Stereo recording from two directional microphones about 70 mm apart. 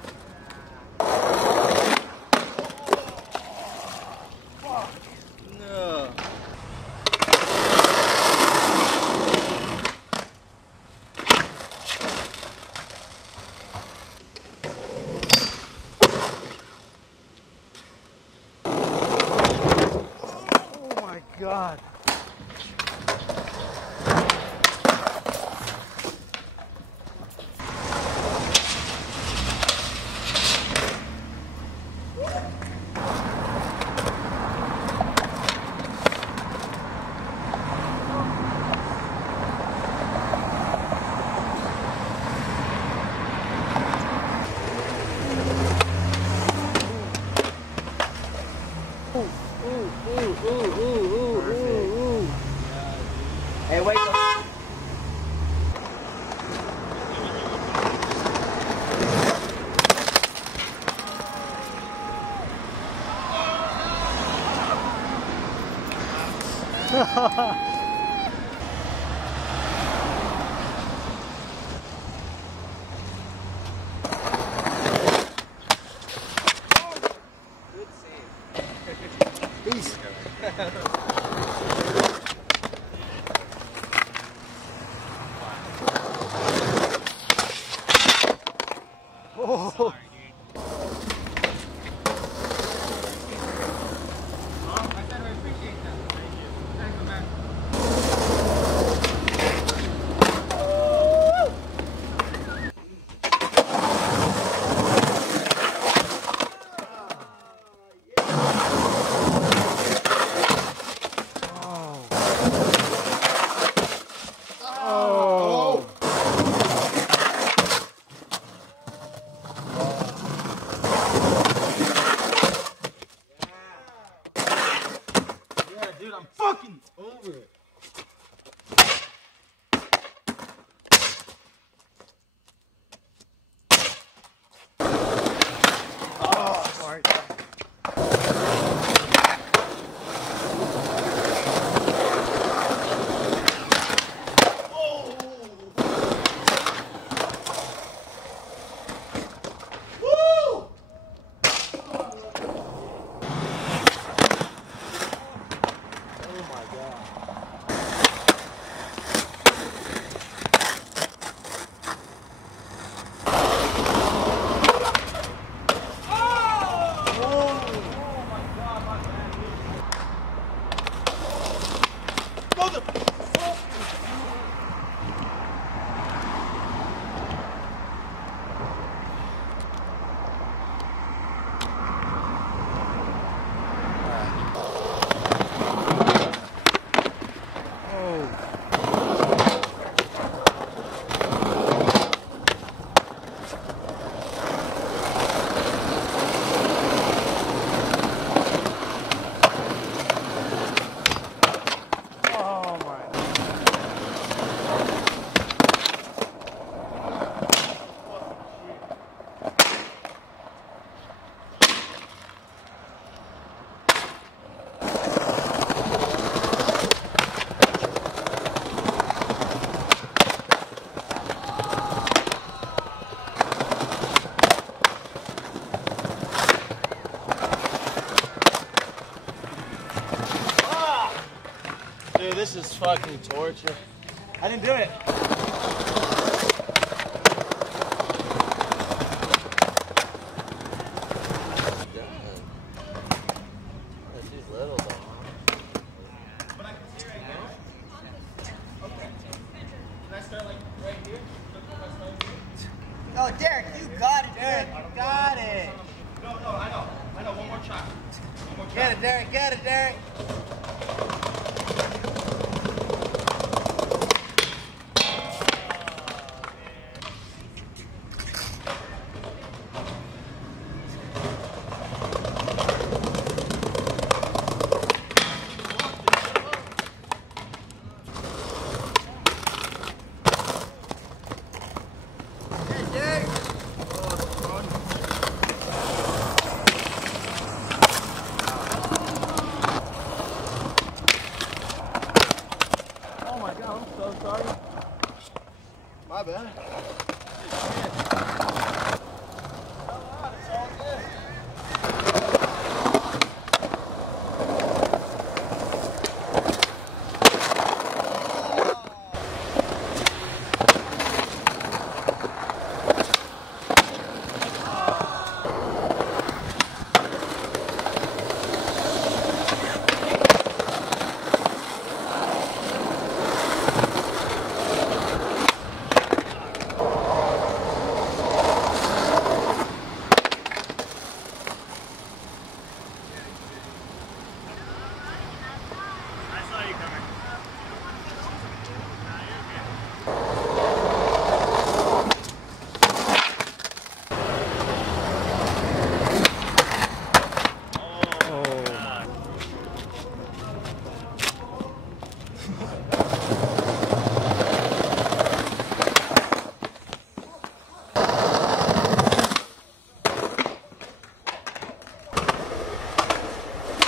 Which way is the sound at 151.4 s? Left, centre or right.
Right.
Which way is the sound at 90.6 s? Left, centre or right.
Centre.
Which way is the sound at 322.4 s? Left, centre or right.
Centre.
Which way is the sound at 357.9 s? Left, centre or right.
Centre.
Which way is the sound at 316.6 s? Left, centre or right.
Centre.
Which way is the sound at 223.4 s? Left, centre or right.
Centre.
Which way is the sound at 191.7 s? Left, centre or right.
Centre.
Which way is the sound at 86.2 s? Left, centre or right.
Centre.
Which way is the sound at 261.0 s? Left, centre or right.
Centre.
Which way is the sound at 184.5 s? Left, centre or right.
Centre.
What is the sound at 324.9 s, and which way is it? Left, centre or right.
Skateboard, centre.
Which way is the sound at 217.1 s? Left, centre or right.
Centre.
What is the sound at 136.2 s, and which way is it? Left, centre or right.
Run, centre.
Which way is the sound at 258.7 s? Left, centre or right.
Right.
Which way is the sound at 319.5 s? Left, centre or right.
Centre.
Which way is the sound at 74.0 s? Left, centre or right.
Left.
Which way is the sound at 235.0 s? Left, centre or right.
Left.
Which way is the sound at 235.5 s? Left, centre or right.
Centre.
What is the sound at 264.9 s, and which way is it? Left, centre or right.
Music, centre.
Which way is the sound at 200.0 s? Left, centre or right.
Centre.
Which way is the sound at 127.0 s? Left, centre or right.
Centre.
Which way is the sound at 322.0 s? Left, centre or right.
Right.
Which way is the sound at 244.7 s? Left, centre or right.
Right.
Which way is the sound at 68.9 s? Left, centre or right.
Centre.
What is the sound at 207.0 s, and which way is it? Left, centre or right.
Skateboard, centre.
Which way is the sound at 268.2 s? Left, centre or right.
Right.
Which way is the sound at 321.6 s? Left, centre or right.
Centre.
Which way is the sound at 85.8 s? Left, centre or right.
Left.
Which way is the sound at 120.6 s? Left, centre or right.
Right.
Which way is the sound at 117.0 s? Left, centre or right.
Right.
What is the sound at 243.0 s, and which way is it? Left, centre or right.
Music, right.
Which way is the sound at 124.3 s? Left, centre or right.
Right.